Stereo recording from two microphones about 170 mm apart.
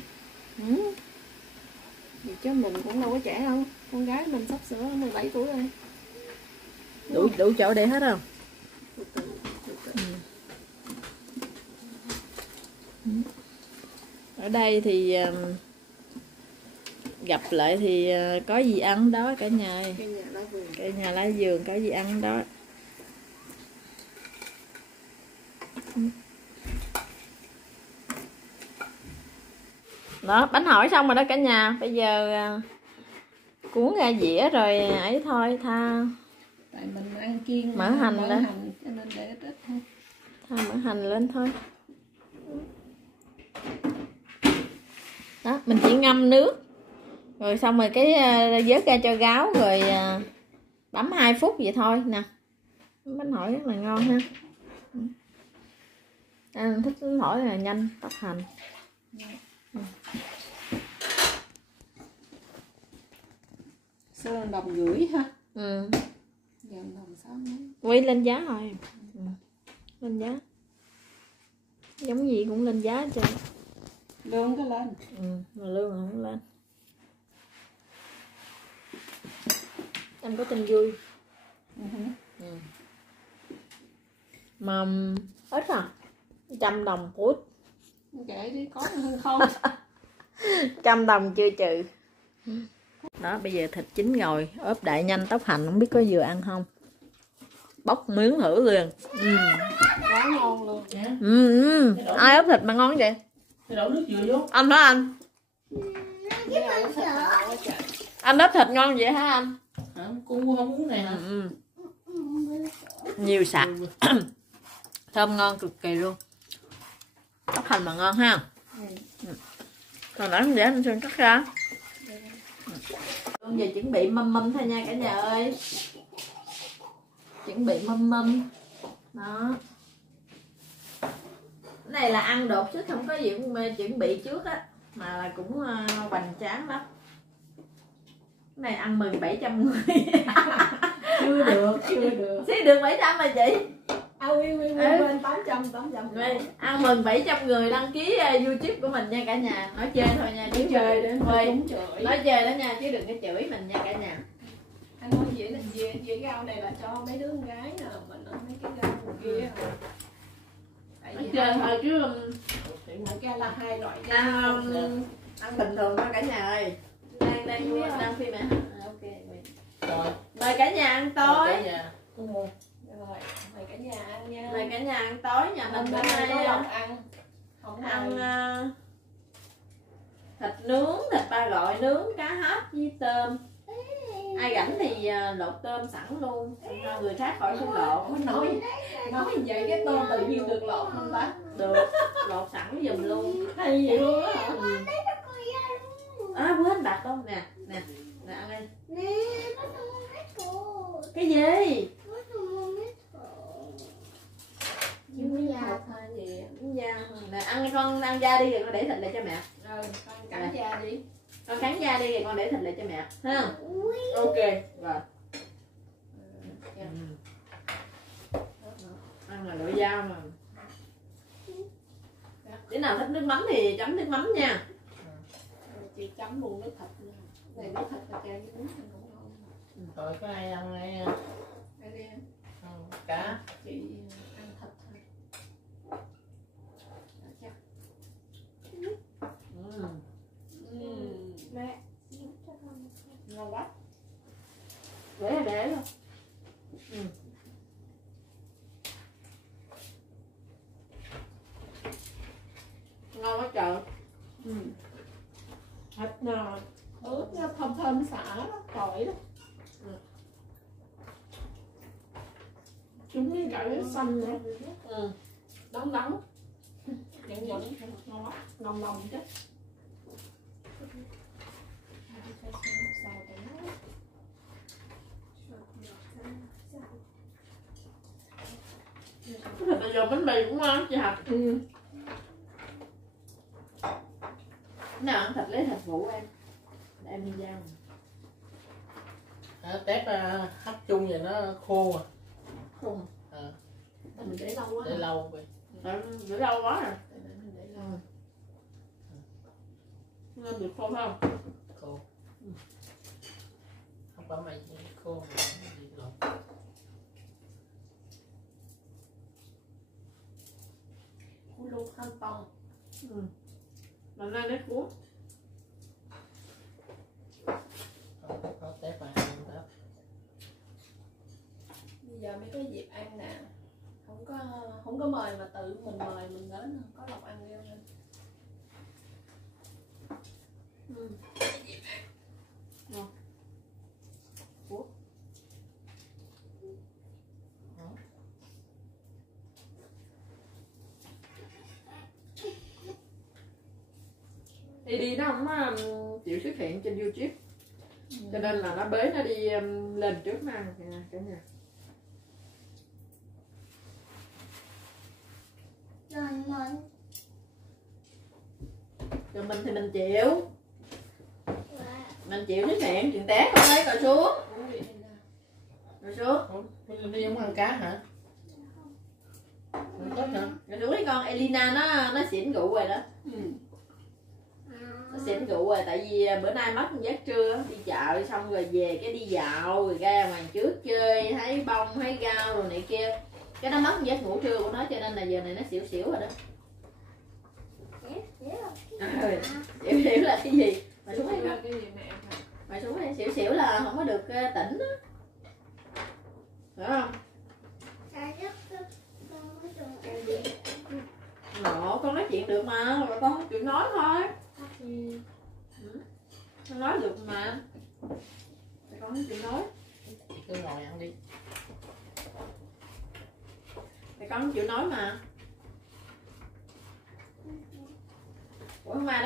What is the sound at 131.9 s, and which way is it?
A woman's voice, 10° right (ahead or behind).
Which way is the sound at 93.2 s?
10° right (ahead or behind).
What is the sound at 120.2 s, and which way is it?
A woman's voice, 10° right (ahead or behind).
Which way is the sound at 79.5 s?
10° right (ahead or behind).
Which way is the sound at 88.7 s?
20° right (ahead or behind).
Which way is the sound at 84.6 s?
20° right (ahead or behind).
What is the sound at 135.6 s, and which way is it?
Speech, 5° right (ahead or behind).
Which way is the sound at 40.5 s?
20° right (ahead or behind).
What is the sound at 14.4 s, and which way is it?
Speech, 30° right (ahead or behind).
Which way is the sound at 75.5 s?
30° right (ahead or behind).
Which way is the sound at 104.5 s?
5° right (ahead or behind).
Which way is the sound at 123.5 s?
15° right (ahead or behind).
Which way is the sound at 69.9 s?
25° right (ahead or behind).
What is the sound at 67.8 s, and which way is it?
Speech, 30° right (ahead or behind).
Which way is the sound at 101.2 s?
10° left (ahead or behind).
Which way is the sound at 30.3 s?
10° right (ahead or behind).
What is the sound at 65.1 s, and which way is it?
Speech, 25° right (ahead or behind).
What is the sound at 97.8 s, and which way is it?
A woman's voice, 15° left (ahead or behind).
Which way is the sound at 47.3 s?
25° right (ahead or behind).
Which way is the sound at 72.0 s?
30° right (ahead or behind).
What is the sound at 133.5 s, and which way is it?
Speech, 5° right (ahead or behind).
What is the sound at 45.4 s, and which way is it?
Speech, 25° right (ahead or behind).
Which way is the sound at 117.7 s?
5° right (ahead or behind).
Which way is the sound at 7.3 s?
20° right (ahead or behind).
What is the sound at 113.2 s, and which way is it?
Speech, centre (ahead or behind).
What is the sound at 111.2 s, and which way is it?
Speech, centre (ahead or behind).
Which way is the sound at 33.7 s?
5° right (ahead or behind).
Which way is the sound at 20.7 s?
45° right (ahead or behind).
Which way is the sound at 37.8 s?
10° right (ahead or behind).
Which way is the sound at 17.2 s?
35° right (ahead or behind).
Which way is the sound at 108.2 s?
5° left (ahead or behind).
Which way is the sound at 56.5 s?
20° right (ahead or behind).